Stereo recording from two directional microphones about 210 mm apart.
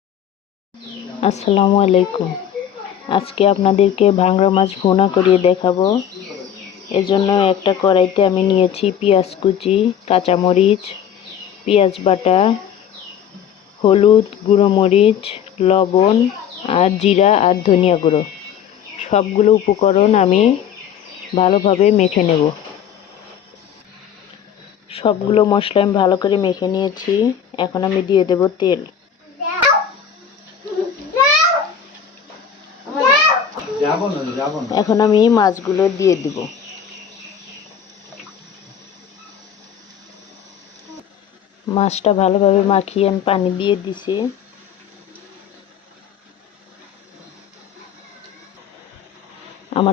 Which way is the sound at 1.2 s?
30° left (ahead or behind).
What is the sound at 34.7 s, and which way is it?
Speech, 15° left (ahead or behind).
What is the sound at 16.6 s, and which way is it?
Speech, 30° left (ahead or behind).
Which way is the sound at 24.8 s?
25° left (ahead or behind).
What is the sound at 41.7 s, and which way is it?
Speech, 30° left (ahead or behind).